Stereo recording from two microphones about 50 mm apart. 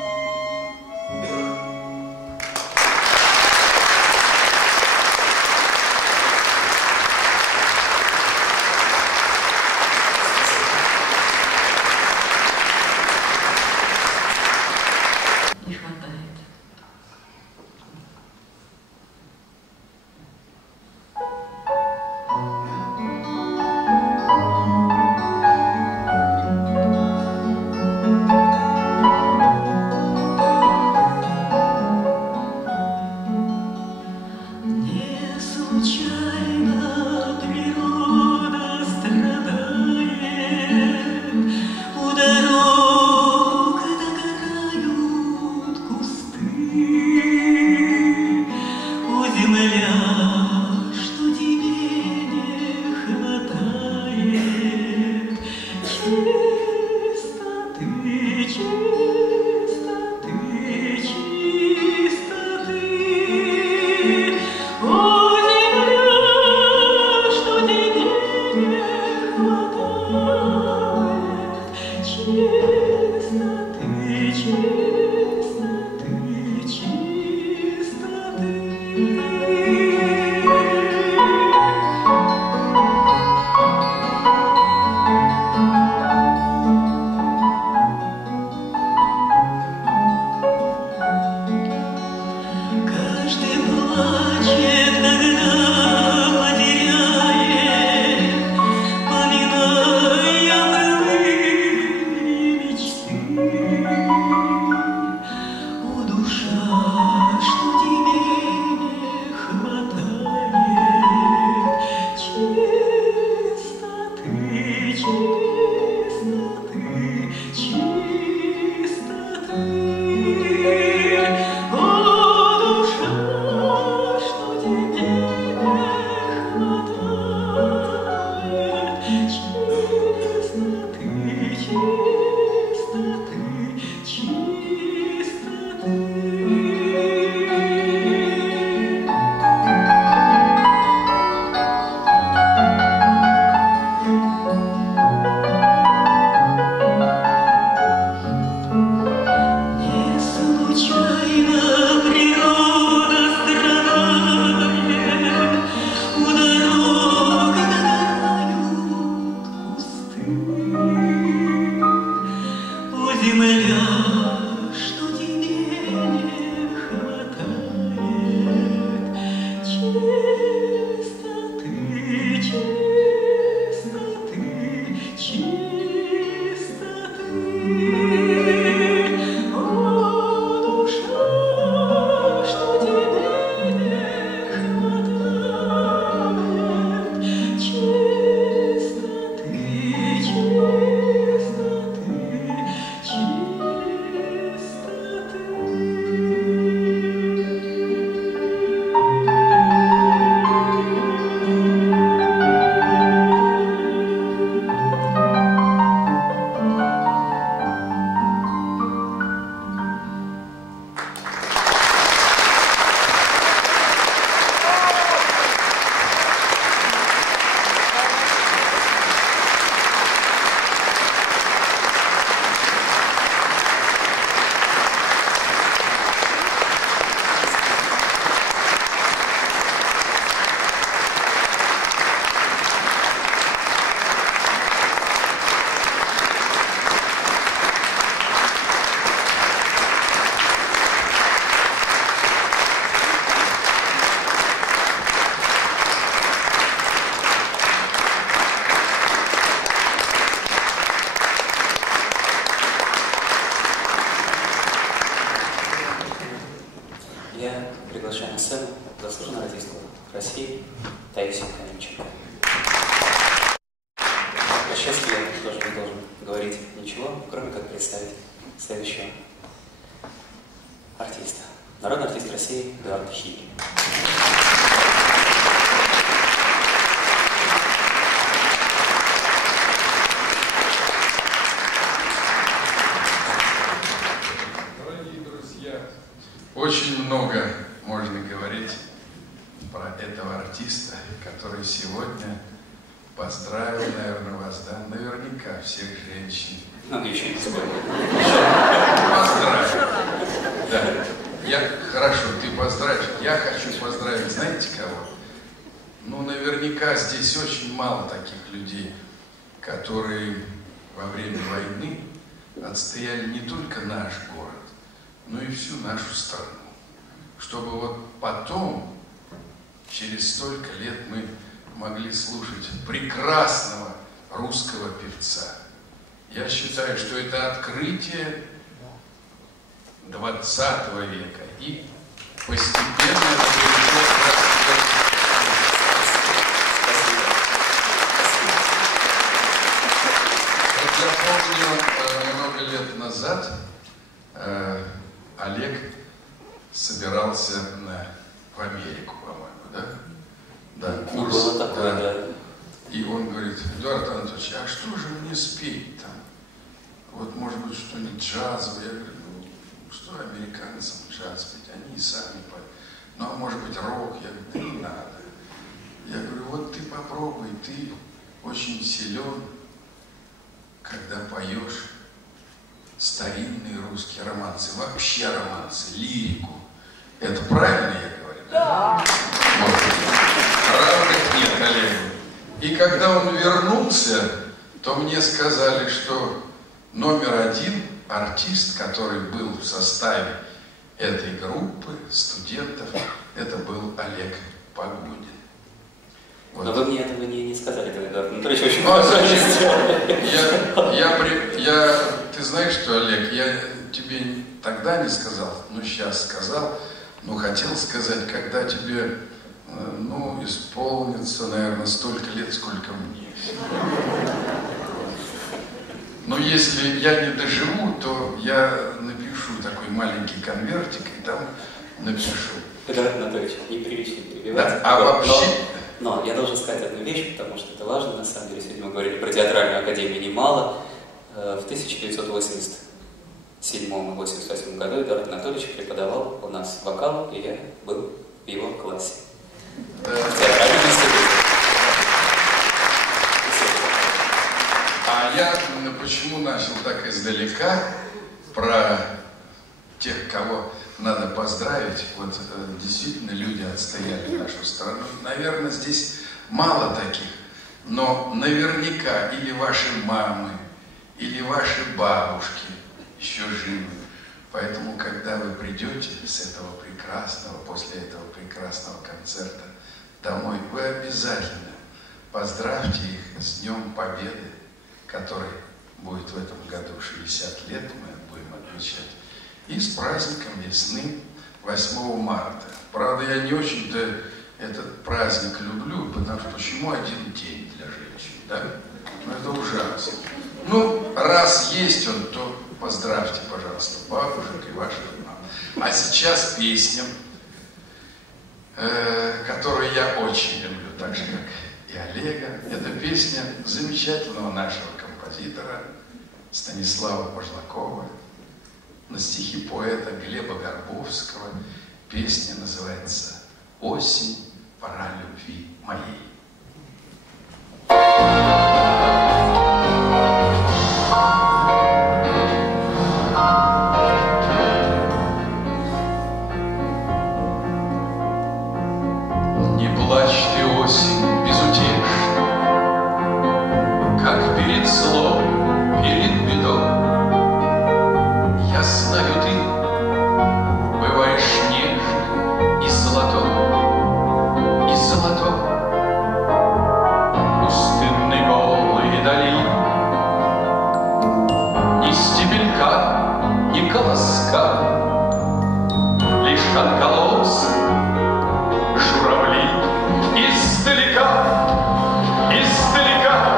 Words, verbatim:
следующего артиста. Народный артист России Эдуард Хиль. Дорогие друзья, очень много можно говорить про этого артиста, который сегодня поздравил, наверное, вас, да, наверняка всех женщин. Надо еще не сказать. Поздравил. Да. Я, хорошо, ты поздравишь. Я хочу поздравить, знаете кого? Ну, наверняка здесь очень мало таких людей, которые во время войны отстояли не только наш город, но и всю нашу страну. Чтобы вот потом, через столько лет, мы могли слушать прекрасного русского певца. Я считаю, что это открытие двадцатого века. И постепенно это перешло. Я помню, много лет назад Олег собирался в Америку, по-моему, да? Да, курс. Было такое, да. Да. И он говорит: Эдуард Анатольевич, а что же мне спеть там? Вот, может быть, что-нибудь джазовое. Я говорю: ну, что американцам джаз петь? Они и сами поют. Ну, а может быть, рок? Я говорю: да не надо. Я говорю: вот ты попробуй, ты очень силен, когда поешь старинные русские романсы, вообще романсы, лирику. Это правильно я говорю? Да. Вот. Равных нет, Олегу. И когда он вернулся, то мне сказали, что номер один артист, который был в составе этой группы студентов, это был Олег Погодин. Вот. Но вы мне этого не, не сказали, когда ну, очень я, я, при, я, ты знаешь что, Олег, я тебе тогда не сказал, но сейчас сказал, но хотел сказать, когда тебе, ну, исполнится, наверное, столько лет, сколько мне. Но если я не доживу, то я напишу такой маленький конвертик и там напишу. Эдуард Анатольевич, неприлично перебивать. Да, а вообще... Но я должен сказать одну вещь, потому что это важно, на самом деле. Сегодня мы говорили про театральную академию немало. В тысяча девятьсот восемьдесят седьмом и восемьдесят восьмом году Эдуард Анатольевич преподавал у нас вокал, и я был в его классе. В театральном институте. А я почему начал так издалека про тех, кого надо поздравить? Вот действительно люди отстояли нашу страну. Наверное, здесь мало таких, но наверняка или ваши мамы, или ваши бабушки еще живы. Поэтому, когда вы придете с этого прекрасного, после этого прекрасного концерта домой, вы обязательно поздравьте их с Днем Победы, который будет в этом году шестьдесят лет, мы будем отмечать. И с праздником весны восьмого марта. Правда, я не очень-то этот праздник люблю, потому что почему один день для женщин, да? Ну, это ужасно. Ну, раз есть он, то поздравьте, пожалуйста, бабушек и ваших мам. А сейчас песня, э, которую я очень люблю, так же, как и Олега. Это песня замечательного нашего композитора Станислава Бажлакова на стихи поэта Глеба Горбовского. Песня называется «Осень, пора любви моей». Не плачь ты, осень, безутешно, как перед злом, перед бедой. Я знаю, ты бываешь нежным и золотой, и золотой. Пустынные голые долины, ни стебелька, ни колоска, лишь отголосок журавли издалека, издалека.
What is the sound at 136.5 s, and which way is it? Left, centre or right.
Music, centre.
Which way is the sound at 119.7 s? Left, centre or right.
Centre.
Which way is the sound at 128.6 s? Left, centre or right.
Centre.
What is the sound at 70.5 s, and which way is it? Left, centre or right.
Music, centre.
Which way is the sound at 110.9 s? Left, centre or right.
Left.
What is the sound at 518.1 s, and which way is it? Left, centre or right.
Music, centre.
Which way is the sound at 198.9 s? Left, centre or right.
Left.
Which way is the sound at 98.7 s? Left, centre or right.
Centre.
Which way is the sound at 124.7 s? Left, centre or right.
Centre.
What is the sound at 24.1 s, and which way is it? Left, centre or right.
Music, left.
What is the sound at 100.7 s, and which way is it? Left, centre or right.
Music, left.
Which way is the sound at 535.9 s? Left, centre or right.
Left.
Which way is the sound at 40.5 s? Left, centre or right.
Left.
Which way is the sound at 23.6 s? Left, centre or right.
Centre.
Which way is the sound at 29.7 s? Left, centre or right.
Left.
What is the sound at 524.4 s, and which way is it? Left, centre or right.
Music, centre.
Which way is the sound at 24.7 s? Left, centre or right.
Centre.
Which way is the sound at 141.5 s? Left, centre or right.
Centre.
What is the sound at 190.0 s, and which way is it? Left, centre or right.
Music, centre.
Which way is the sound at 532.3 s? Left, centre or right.
Centre.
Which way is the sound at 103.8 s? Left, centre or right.
Centre.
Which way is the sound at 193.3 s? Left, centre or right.
Centre.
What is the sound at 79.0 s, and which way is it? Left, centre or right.
Music, centre.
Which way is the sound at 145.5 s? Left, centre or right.
Centre.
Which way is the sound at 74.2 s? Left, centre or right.
Left.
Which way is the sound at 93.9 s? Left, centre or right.
Left.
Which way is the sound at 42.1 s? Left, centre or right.
Left.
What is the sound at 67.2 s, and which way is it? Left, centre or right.
Music, left.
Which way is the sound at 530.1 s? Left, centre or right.
Left.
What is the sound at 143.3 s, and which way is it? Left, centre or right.
Music, centre.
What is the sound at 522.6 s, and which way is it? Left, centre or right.
Music, left.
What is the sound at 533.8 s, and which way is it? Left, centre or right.
Music, centre.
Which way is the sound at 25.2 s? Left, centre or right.
Left.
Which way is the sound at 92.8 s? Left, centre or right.
Left.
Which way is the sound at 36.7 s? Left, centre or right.
Centre.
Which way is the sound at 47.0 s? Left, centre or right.
Centre.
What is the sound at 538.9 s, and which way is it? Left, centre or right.
Music, centre.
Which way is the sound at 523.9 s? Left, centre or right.
Right.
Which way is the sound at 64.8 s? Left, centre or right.
Centre.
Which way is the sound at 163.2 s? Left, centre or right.
Centre.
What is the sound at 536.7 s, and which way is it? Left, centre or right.
Music, centre.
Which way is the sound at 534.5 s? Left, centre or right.
Centre.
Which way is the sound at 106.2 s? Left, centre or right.
Centre.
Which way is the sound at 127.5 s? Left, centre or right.
Centre.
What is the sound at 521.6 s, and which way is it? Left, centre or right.
Music, centre.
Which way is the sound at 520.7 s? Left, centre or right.
Left.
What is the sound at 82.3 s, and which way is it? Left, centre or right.
Music, left.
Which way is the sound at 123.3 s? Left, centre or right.
Centre.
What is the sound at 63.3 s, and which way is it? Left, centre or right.
Music, centre.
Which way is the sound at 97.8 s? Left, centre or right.
Centre.